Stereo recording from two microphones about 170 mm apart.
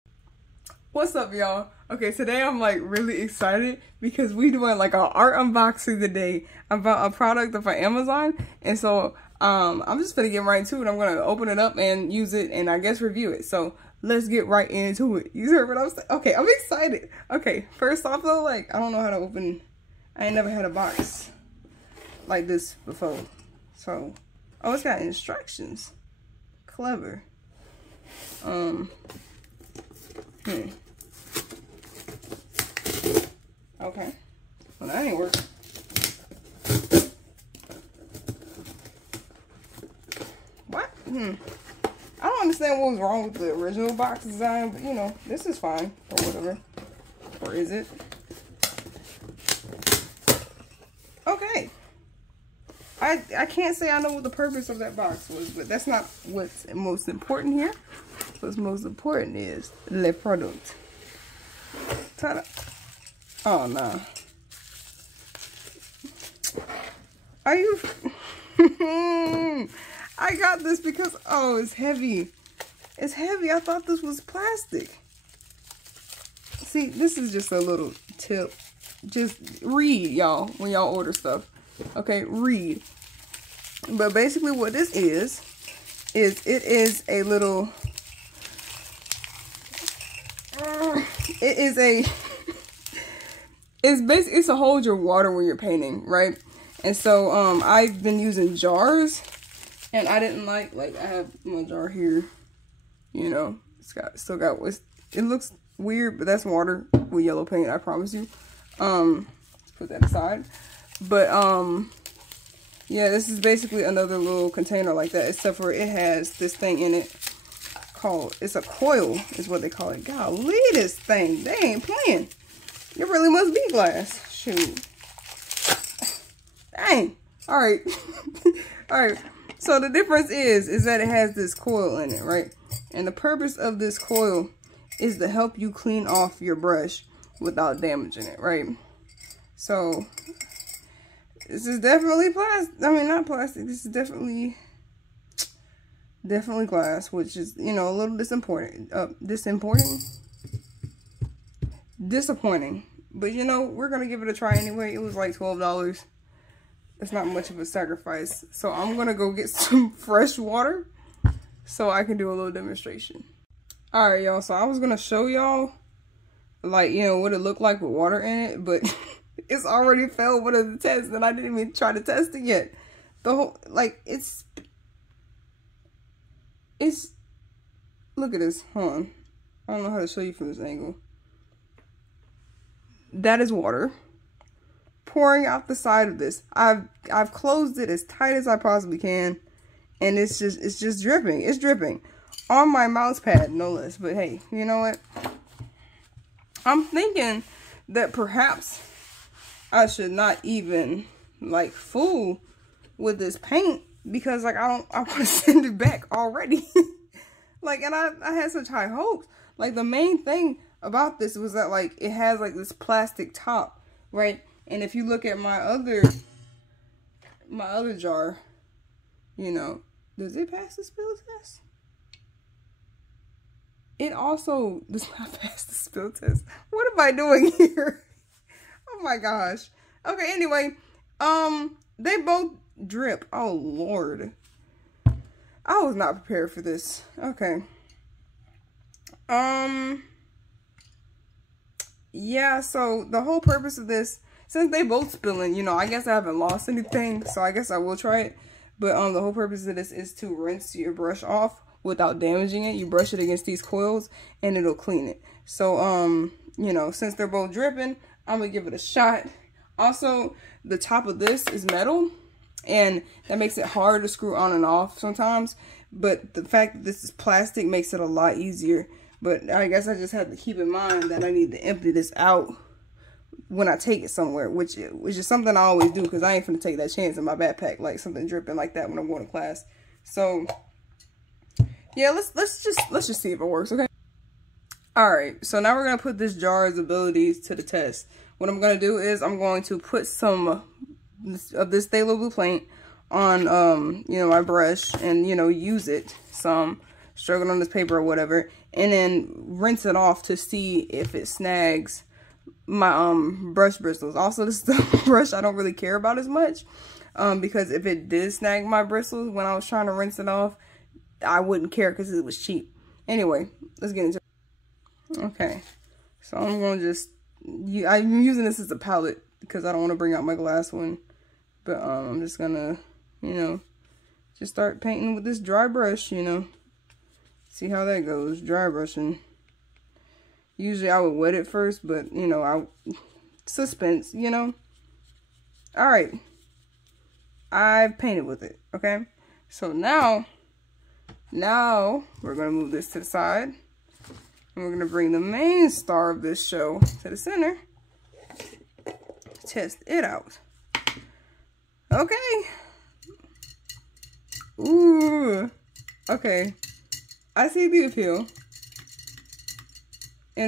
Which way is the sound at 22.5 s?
20° right (ahead or behind).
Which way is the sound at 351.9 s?
15° right (ahead or behind).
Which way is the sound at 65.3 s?
10° right (ahead or behind).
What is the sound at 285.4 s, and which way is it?
Speech, centre (ahead or behind).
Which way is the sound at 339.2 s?
Centre (ahead or behind).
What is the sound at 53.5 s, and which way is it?
Speech, 20° right (ahead or behind).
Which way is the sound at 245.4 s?
Centre (ahead or behind).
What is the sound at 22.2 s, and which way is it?
Speech, 20° right (ahead or behind).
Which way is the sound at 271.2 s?
65° right (ahead or behind).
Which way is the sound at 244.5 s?
20° left (ahead or behind).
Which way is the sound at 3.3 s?
15° right (ahead or behind).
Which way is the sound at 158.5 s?
15° right (ahead or behind).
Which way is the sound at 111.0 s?
15° right (ahead or behind).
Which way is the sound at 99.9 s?
55° right (ahead or behind).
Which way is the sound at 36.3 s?
20° right (ahead or behind).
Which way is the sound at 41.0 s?
20° right (ahead or behind).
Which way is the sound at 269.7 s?
65° right (ahead or behind).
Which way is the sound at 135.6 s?
30° right (ahead or behind).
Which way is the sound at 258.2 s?
20° right (ahead or behind).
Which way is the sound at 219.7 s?
35° right (ahead or behind).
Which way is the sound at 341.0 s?
20° right (ahead or behind).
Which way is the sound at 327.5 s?
30° right (ahead or behind).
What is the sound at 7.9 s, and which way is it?
Speech, 15° right (ahead or behind).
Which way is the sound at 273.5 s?
25° right (ahead or behind).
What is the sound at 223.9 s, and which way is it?
Speech, 35° right (ahead or behind).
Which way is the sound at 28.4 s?
25° right (ahead or behind).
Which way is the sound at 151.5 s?
20° right (ahead or behind).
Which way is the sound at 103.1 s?
20° right (ahead or behind).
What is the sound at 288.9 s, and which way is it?
Speech, 15° right (ahead or behind).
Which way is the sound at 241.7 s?
15° right (ahead or behind).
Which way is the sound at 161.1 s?
5° right (ahead or behind).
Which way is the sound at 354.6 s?
20° right (ahead or behind).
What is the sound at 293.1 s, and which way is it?
Speech, 20° right (ahead or behind).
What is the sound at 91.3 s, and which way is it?
Speech, 20° right (ahead or behind).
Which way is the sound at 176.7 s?
30° right (ahead or behind).